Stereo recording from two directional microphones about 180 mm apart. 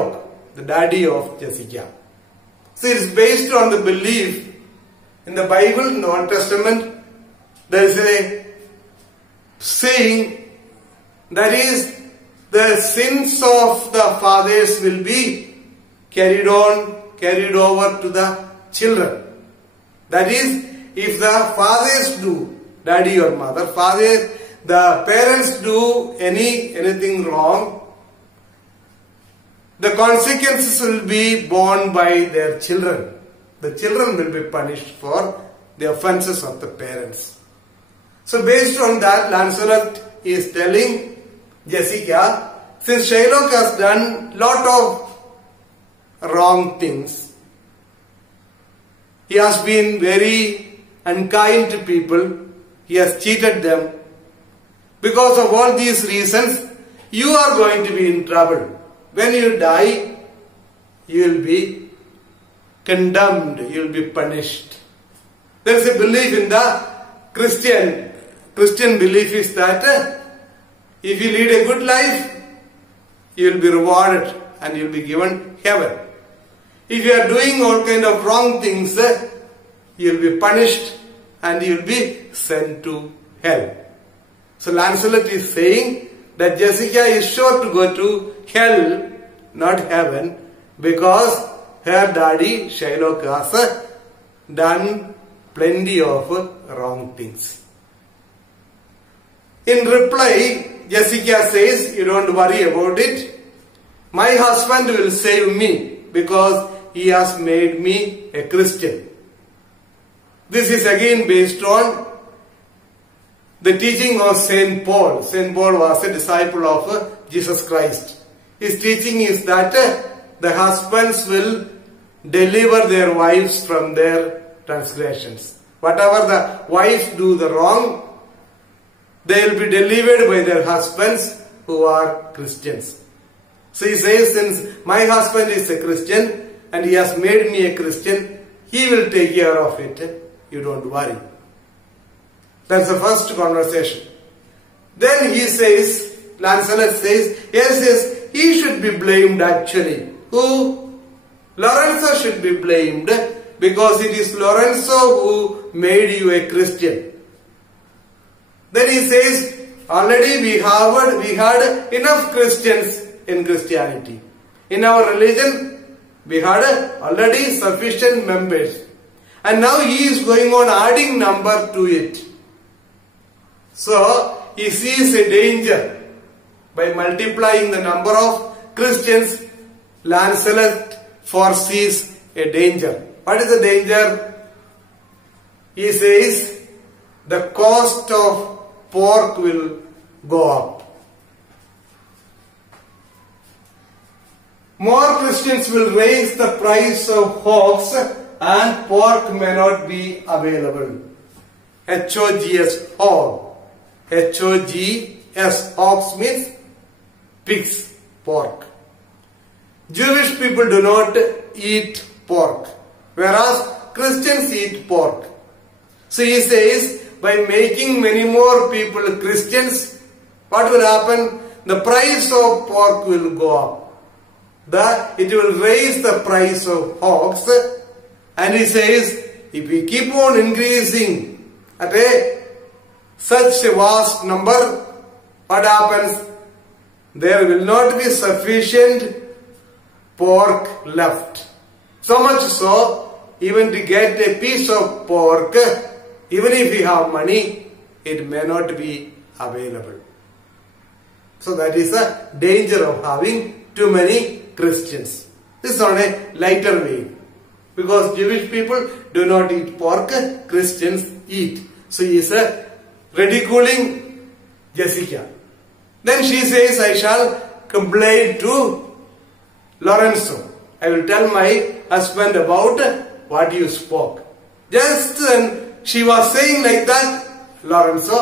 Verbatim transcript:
the daddy of Jessica. So it is based on the belief in the Bible, in the Old Testament. There is a saying that is, the sins of the fathers will be carried on, carried over to the children. That is, if the fathers do, daddy or mother, father, the parents do any anything wrong, the consequences will be borne by their children. The children will be punished for the offenses of the parents. So based on that, Lancelot is telling Jessica, since Shylock has done lot of wrong things, he has been very unkind to people, he has cheated them. Because of all these reasons, you are going to be in trouble. When you die, you will be condemned, you will be punished. There is a belief in the Christian, Christian belief is that uh, if you lead a good life, you will be rewarded and you will be given heaven. If you are doing all kind of wrong things, uh, you will be punished and you will be sent to hell. So Lancelot is saying that Jessica is sure to go to hell, not heaven, because her daddy Shylock has uh, done plenty of uh, wrong things. In reply, Jessica says, you don't worry about it. My husband will save me because he has made me a Christian. This is again based on the teaching of Saint Paul. Saint Paul was a disciple of uh, Jesus Christ. His teaching is that uh, the husbands will deliver their wives from their transgressions. Whatever the wives do the wrong, they will be delivered by their husbands who are Christians. So he says, since my husband is a Christian and he has made me a Christian, he will take care of it. You don't worry. That's the first conversation. Then he says, Lancelot says, yes, yes, he should be blamed actually. Who? Lorenzo should be blamed because it is Lorenzo who made you a Christian. Then he says, already we have we had enough Christians in Christianity. In our religion, we had already sufficient members. And now he is going on adding number to it. So, he sees a danger. By multiplying the number of Christians, Lancelot foresees a danger. What is the danger? He says, the cost of pork will go up. More Christians will raise the price of hogs and pork may not be available. H O G S, hog. H O G S, hogs means pigs, pork. Jewish people do not eat pork, whereas Christians eat pork. So he says, by making many more people Christians, what will happen? The price of pork will go up. The, it will raise the price of hogs. And he says, if we keep on increasing at a such a vast number, what happens? There will not be sufficient pork left. So much so, even to get a piece of pork, even if we have money, it may not be available. So that is a danger of having too many Christians. This is on a lighter way. Because Jewish people do not eat pork, Christians eat. So he is uh, ridiculing Jessica. Then she says, I shall complain to Lorenzo. I will tell my husband about what you spoke. Just then she was saying like that, Lorenzo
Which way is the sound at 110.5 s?
10° left (ahead or behind).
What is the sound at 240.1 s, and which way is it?
Speech, 10° left (ahead or behind).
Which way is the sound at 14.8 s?
15° left (ahead or behind).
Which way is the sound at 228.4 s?
Centre (ahead or behind).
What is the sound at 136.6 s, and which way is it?
A man's voice, centre (ahead or behind).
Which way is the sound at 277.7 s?
10° left (ahead or behind).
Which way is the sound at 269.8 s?
Centre (ahead or behind).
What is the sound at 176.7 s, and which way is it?
A man's voice, 10° left (ahead or behind).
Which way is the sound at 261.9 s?
10° left (ahead or behind).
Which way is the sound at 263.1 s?
Centre (ahead or behind).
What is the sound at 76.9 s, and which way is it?
A man's voice, 10° left (ahead or behind).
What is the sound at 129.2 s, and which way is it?
A man's voice, centre (ahead or behind).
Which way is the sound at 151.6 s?
10° left (ahead or behind).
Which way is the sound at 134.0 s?
10° left (ahead or behind).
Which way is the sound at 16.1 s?
5° left (ahead or behind).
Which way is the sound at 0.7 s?
Centre (ahead or behind).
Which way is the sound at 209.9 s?
15° left (ahead or behind).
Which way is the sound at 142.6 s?
15° left (ahead or behind).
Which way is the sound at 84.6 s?
5° left (ahead or behind).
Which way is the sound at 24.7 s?
15° left (ahead or behind).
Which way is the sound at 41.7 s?
15° left (ahead or behind).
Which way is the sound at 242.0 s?
10° left (ahead or behind).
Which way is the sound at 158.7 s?
15° left (ahead or behind).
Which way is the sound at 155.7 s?
10° left (ahead or behind).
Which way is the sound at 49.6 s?
5° left (ahead or behind).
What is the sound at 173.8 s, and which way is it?
A man's voice, 15° left (ahead or behind).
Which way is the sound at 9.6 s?
Centre (ahead or behind).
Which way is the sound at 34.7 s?
5° left (ahead or behind).